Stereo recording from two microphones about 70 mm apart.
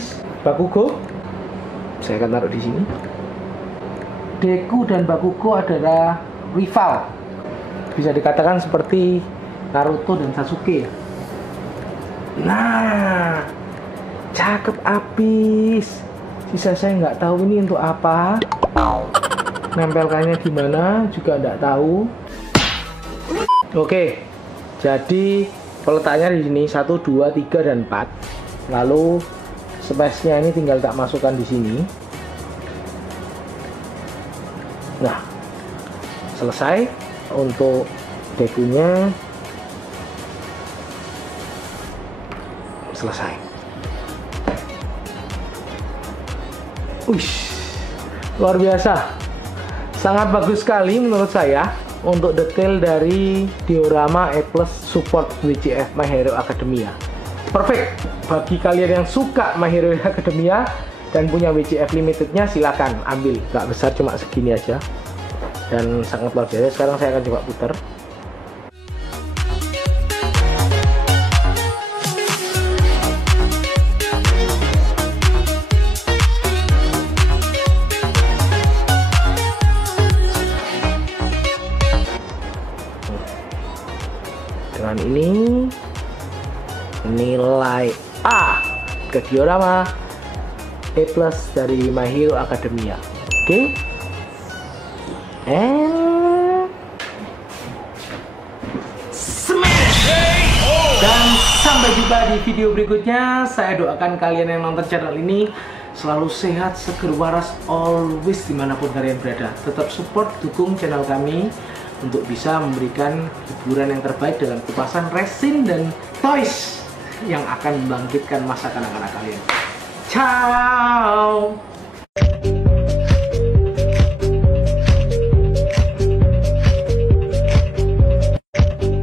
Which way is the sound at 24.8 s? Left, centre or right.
Right.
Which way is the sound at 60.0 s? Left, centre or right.
Left.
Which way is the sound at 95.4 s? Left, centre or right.
Centre.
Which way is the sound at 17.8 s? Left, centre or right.
Left.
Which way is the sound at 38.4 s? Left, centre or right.
Left.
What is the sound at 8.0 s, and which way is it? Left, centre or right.
Speech, left.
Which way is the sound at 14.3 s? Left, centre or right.
Left.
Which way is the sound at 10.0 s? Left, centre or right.
Left.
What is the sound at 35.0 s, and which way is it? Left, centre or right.
Speech, left.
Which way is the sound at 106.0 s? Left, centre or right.
Centre.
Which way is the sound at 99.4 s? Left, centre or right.
Centre.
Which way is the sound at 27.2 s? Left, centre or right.
Right.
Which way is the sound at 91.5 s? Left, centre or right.
Centre.